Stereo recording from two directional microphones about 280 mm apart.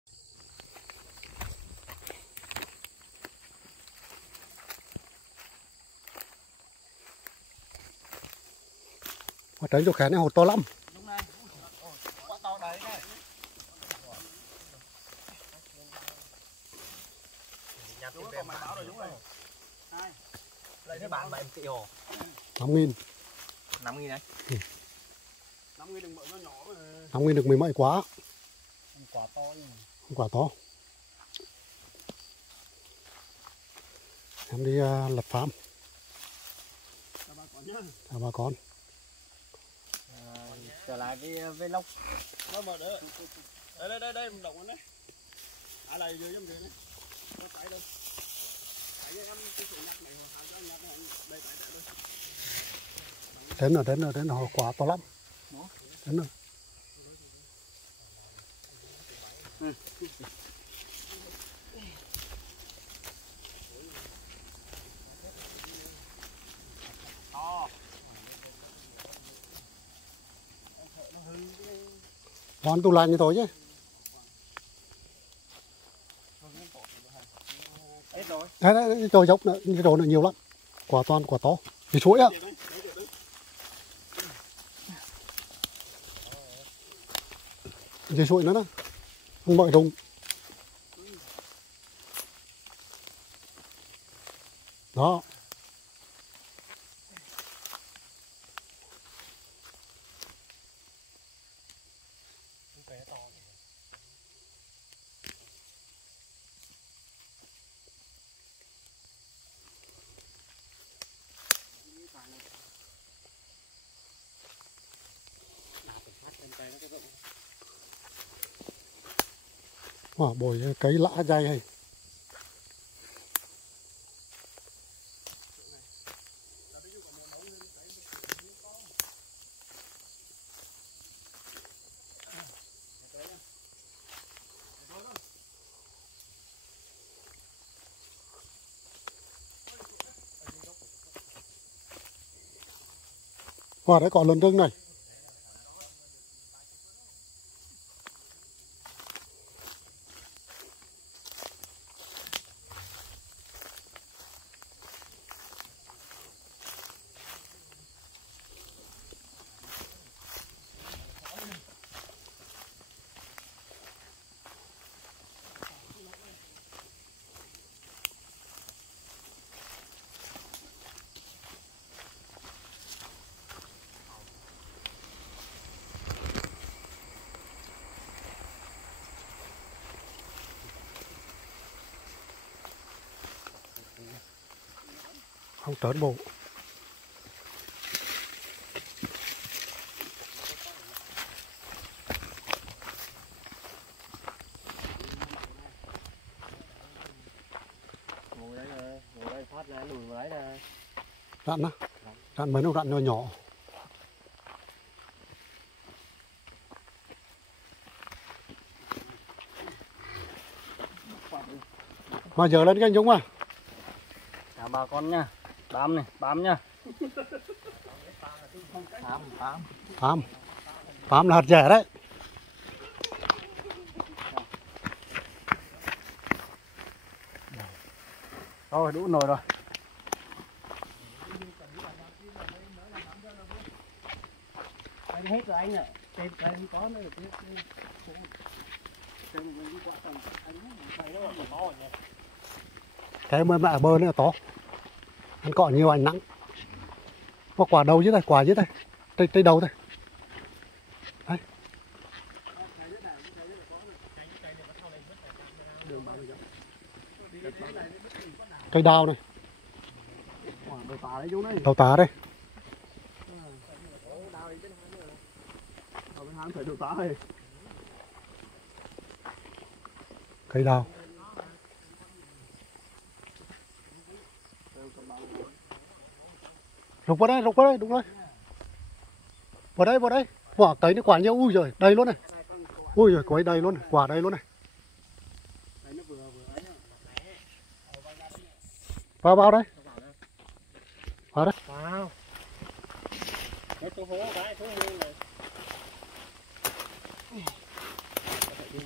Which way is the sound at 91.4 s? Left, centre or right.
Centre.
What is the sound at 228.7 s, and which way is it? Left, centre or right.
A man's voice, centre.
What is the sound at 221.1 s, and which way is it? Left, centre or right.
A man's voice, centre.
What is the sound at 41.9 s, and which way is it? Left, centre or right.
Speech, right.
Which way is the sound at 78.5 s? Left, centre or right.
Centre.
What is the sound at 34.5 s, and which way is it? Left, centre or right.
Speech, centre.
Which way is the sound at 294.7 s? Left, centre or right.
Centre.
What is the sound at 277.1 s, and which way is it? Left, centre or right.
Speech, centre.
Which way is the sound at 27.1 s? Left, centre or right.
Centre.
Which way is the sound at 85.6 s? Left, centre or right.
Centre.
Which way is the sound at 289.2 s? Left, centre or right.
Centre.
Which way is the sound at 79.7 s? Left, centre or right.
Centre.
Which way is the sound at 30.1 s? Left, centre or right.
Centre.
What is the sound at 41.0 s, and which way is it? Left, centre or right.
Speech, right.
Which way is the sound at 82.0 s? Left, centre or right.
Centre.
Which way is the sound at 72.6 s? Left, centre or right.
Centre.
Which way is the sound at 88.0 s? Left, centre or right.
Centre.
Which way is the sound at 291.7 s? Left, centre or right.
Centre.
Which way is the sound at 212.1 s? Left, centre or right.
Centre.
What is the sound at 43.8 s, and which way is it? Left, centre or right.
Speech, centre.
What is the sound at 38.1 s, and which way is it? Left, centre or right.
Speech, centre.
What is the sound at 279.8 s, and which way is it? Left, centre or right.
Speech, centre.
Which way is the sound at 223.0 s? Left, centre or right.
Left.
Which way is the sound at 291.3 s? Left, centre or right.
Centre.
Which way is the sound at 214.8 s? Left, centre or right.
Centre.